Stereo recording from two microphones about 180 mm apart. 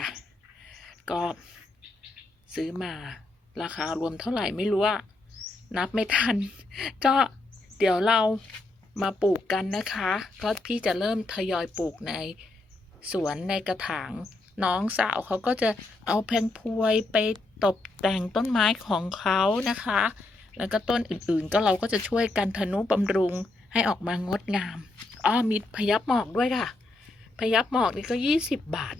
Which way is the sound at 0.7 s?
5° right (ahead or behind).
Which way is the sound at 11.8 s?
20° left (ahead or behind).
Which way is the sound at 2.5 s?
Centre (ahead or behind).